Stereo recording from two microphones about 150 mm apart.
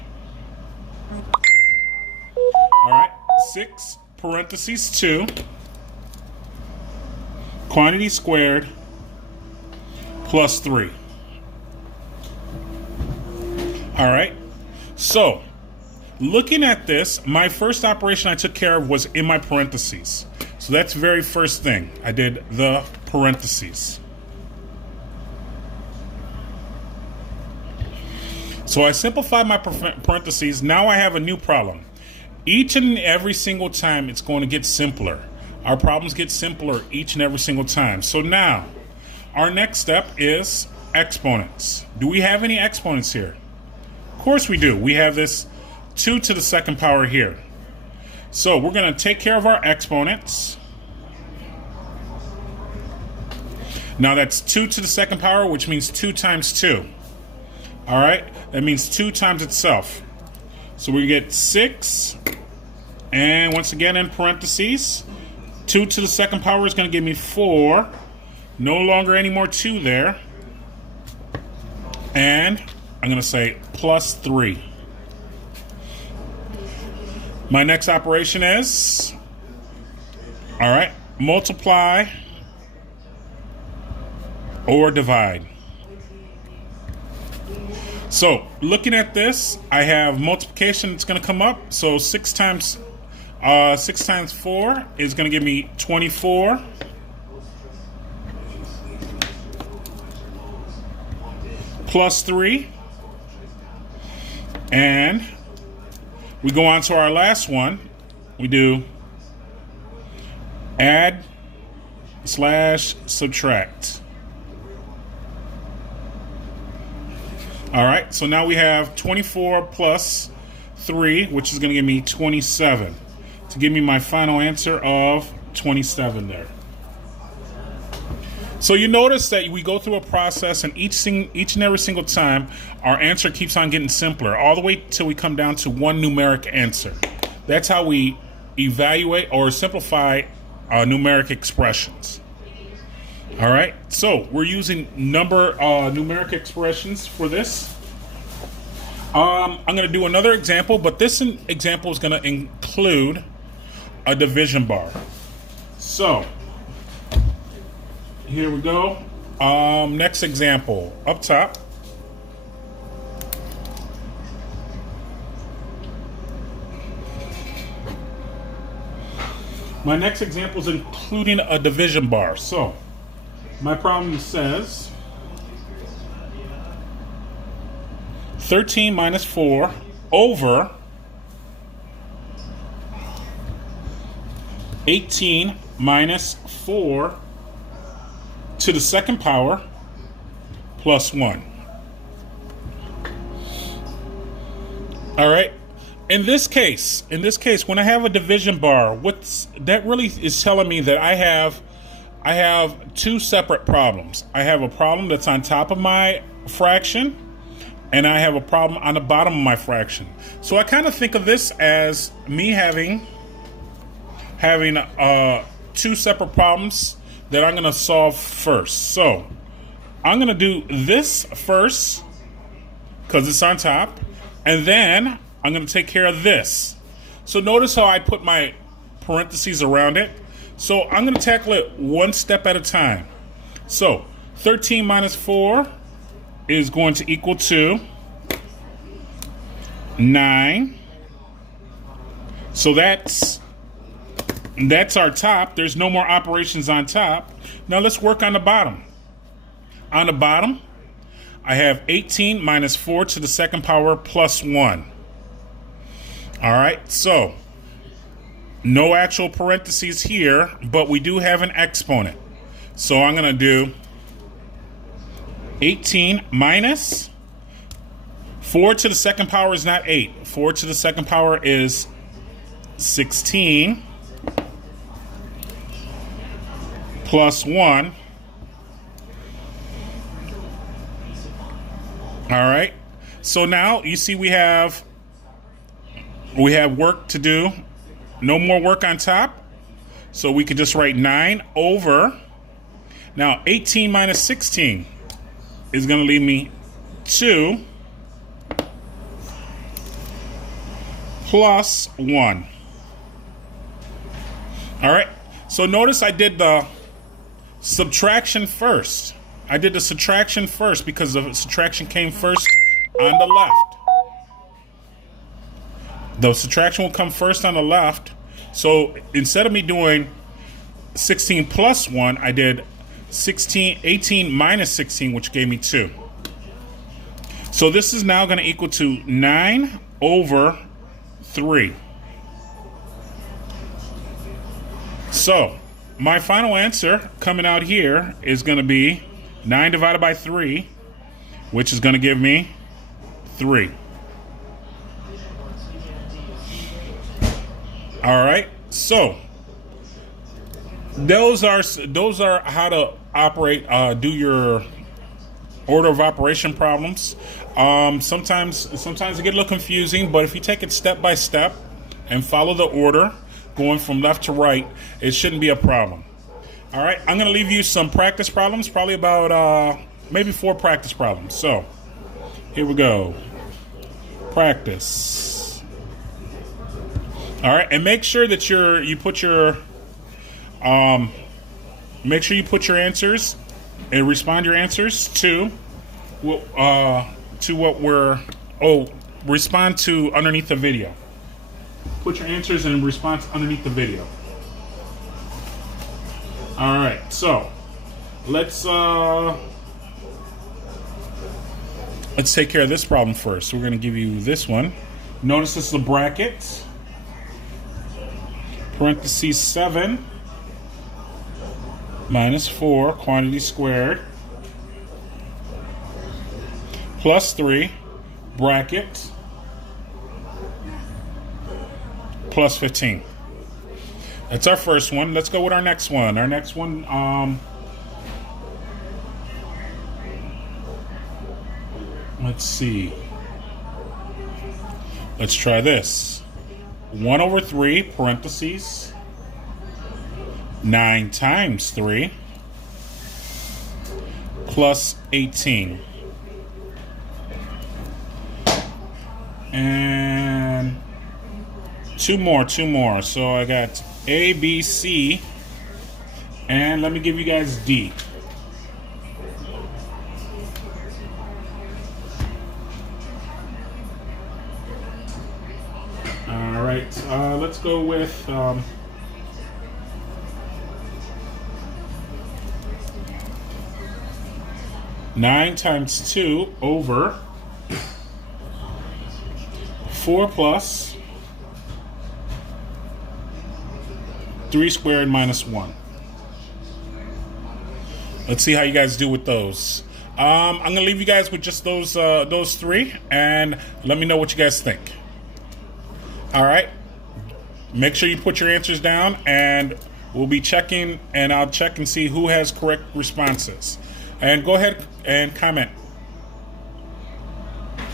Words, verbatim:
All right, six parentheses two, quantity squared plus three. All right, so looking at this, my first operation I took care of was in my parentheses. So that's the very first thing. I did the parentheses. So I simplified my parentheses. Now I have a new problem. Each and every single time it's going to get simpler. Our problems get simpler each and every single time. So now our next step is exponents. Do we have any exponents here? Of course we do. We have this two to the second power here. So we're going to take care of our exponents. Now that's two to the second power, which means two times two. All right, that means two times itself. So we get six, and once again in parentheses, two to the second power is going to give me four. No longer any more two there. And I'm going to say plus three. My next operation is, all right, multiply or divide. So looking at this, I have multiplication that's going to come up. So six times uh, six times four is going to give me twenty-four. Plus three. And we go on to our last one. We do add slash subtract. All right, so now we have twenty-four plus three, which is going to give me twenty-seven, to give me my final answer of twenty-seven there. So you notice that we go through a process, and each sing, each and every single time, our answer keeps on getting simpler, all the way till we come down to one numeric answer. That's how we evaluate or simplify uh, numeric expressions. All right, so we're using number uh, numeric expressions for this. Um, I'm going to do another example, but this example is going to include a division bar. So here we go. Um, next example, up top. My next example is including a division bar. So my problem says thirteen minus four over eighteen minus four to the second power plus one. All right. In this case, in this case, when I have a division bar, what's that really is telling me that I have I have two separate problems. I have a problem that's on top of my fraction, and I have a problem on the bottom of my fraction. So I kind of think of this as me having having uh, two separate problems that I'm going to solve first. So I'm going to do this first because it's on top, and then I'm going to take care of this. So notice how I put my parentheses around it. So I'm going to tackle it one step at a time. So thirteen minus four is going to equal to nine. So that's that's our top. There's no more operations on top. Now let's work on the bottom. On the bottom, I have eighteen minus four to the second power plus one. All right, so No actual parentheses here, but we do have an exponent. So I'm going to do eighteen minus four to the second power is not eight. four to the second power is sixteen plus one. All right. So now you see we have we have work to do. No more work on top. So we could just write nine over. Now eighteen minus sixteen is going to leave me two plus one. All right. So notice I did the subtraction first. I did the subtraction first because the subtraction came first on the left. The subtraction will come first on the left. So instead of me doing sixteen plus one, I did sixteen, eighteen minus sixteen, which gave me two. So this is now going to equal to nine over three. So my final answer coming out here is going to be nine divided by three, which is going to give me three. All right, so those are those are how to operate, uh, do your order of operation problems. Um, sometimes sometimes they get a little confusing, but if you take it step by step and follow the order, going from left to right, it shouldn't be a problem. All right, I'm going to leave you some practice problems, probably about uh, maybe four practice problems. So here we go. Practice. All right, and make sure that you're you put your um, make sure you put your answers and respond your answers to uh, to what we're oh respond to underneath the video. Put your answers in response underneath the video. All right, so let's uh, let's take care of this problem first. We're going to give you this one. Notice this is a bracket. Parentheses seven minus four quantity squared plus three bracket plus fifteen. That's our first one. Let's go with our next one. Our next one, um, let's see. Let's try this. one over three, parentheses, nine times three, plus eighteen. And two more, two more. So I got A, B, C, and let me give you guys D. All right, uh, let's go with um, nine times two over four plus three squared minus one. Let's see how you guys do with those. Um, I'm gonna leave you guys with just those uh, those three, and let me know what you guys think. All right, make sure you put your answers down, and we'll be checking, and I'll check and see who has correct responses. And go ahead and comment.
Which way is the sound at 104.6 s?
70° right (ahead or behind).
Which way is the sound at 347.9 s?
70° right (ahead or behind).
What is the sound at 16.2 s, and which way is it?
Speech, 65° right (ahead or behind).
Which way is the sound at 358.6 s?
40° right (ahead or behind).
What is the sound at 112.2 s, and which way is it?
Speech, 65° right (ahead or behind).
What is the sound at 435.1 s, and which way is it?
Speech, 60° right (ahead or behind).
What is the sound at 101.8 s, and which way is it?
Speech, 65° right (ahead or behind).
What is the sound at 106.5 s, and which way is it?
Speech, 65° right (ahead or behind).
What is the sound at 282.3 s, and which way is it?
Speech, 75° right (ahead or behind).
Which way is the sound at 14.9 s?
50° right (ahead or behind).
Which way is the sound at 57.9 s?
60° right (ahead or behind).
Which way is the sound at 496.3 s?
60° right (ahead or behind).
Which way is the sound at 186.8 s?
30° right (ahead or behind).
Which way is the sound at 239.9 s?
60° right (ahead or behind).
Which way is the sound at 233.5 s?
55° right (ahead or behind).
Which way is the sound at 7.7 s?
55° right (ahead or behind).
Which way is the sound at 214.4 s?
75° right (ahead or behind).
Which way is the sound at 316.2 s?
60° right (ahead or behind).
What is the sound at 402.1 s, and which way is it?
Speech, 75° right (ahead or behind).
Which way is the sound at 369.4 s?
65° right (ahead or behind).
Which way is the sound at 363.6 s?
50° right (ahead or behind).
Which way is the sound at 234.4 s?
55° right (ahead or behind).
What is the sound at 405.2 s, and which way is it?
Speech, 40° right (ahead or behind).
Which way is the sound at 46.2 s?
65° right (ahead or behind).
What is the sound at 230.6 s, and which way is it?
A man's voice, 60° right (ahead or behind).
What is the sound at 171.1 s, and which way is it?
Speech, 55° right (ahead or behind).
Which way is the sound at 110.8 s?
65° right (ahead or behind).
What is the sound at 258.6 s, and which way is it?
A man's voice, 65° right (ahead or behind).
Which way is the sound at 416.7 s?
55° right (ahead or behind).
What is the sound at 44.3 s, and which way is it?
Speech, 65° right (ahead or behind).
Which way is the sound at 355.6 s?
60° right (ahead or behind).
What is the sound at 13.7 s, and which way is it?
Music, 65° right (ahead or behind).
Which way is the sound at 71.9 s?
60° right (ahead or behind).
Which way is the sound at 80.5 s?
65° right (ahead or behind).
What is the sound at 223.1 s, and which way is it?
A man's voice, 60° right (ahead or behind).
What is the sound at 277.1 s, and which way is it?
Speech, 65° right (ahead or behind).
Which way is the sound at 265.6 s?
65° right (ahead or behind).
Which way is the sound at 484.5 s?
55° right (ahead or behind).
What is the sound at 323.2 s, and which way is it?
Speech, 65° right (ahead or behind).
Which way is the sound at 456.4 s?
45° right (ahead or behind).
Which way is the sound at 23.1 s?
60° right (ahead or behind).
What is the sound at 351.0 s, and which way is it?
A man's voice, 90° right.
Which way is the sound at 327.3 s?
60° right (ahead or behind).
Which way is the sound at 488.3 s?
65° right (ahead or behind).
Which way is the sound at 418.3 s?
45° right (ahead or behind).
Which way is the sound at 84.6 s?
65° right (ahead or behind).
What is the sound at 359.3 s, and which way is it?
A man's voice, 60° right (ahead or behind).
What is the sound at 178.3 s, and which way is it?
Speech, 50° right (ahead or behind).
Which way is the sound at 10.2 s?
60° right (ahead or behind).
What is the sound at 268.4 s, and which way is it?
A man's voice, 55° right (ahead or behind).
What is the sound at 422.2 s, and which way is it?
Speech, 60° right (ahead or behind).